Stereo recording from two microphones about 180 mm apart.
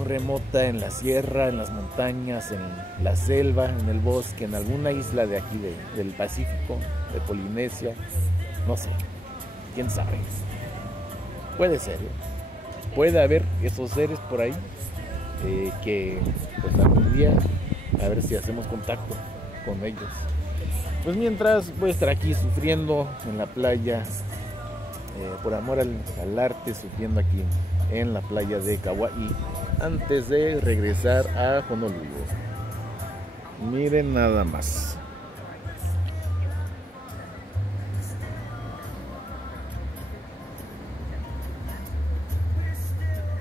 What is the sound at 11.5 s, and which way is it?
Speech, 15° right (ahead or behind).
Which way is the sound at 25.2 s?
15° right (ahead or behind).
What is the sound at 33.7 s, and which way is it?
Speech, 40° right (ahead or behind).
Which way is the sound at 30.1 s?
30° right (ahead or behind).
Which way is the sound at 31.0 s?
25° right (ahead or behind).